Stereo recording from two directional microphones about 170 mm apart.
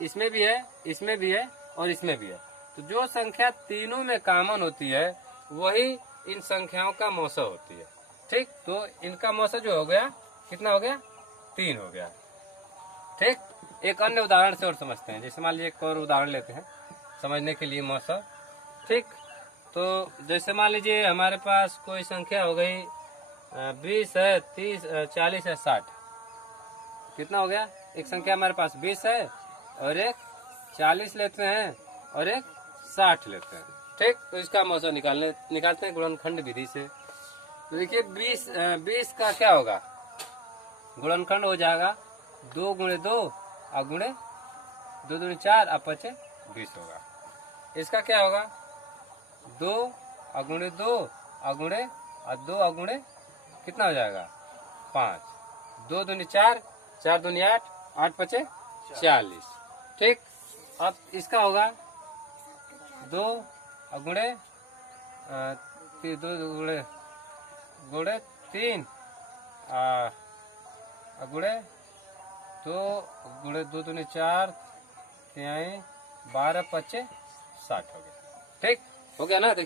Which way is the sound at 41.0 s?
15° left (ahead or behind).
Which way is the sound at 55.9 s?
15° left (ahead or behind).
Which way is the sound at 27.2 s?
15° left (ahead or behind).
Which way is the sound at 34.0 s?
25° left (ahead or behind).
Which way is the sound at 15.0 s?
15° left (ahead or behind).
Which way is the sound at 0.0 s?
15° left (ahead or behind).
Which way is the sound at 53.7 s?
15° left (ahead or behind).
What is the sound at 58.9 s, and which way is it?
Speech, 30° left (ahead or behind).